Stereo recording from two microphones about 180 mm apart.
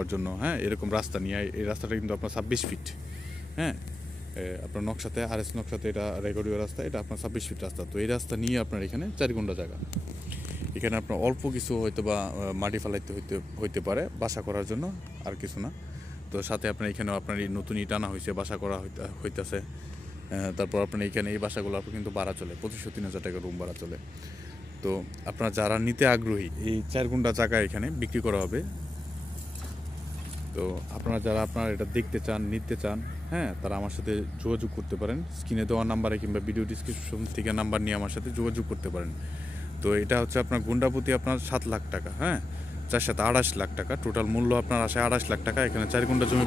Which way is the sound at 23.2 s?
10° right (ahead or behind).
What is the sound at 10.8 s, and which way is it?
Speech, 10° right (ahead or behind).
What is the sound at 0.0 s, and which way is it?
Speech, 10° right (ahead or behind).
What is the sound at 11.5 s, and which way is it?
Speech, centre (ahead or behind).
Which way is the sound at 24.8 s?
15° right (ahead or behind).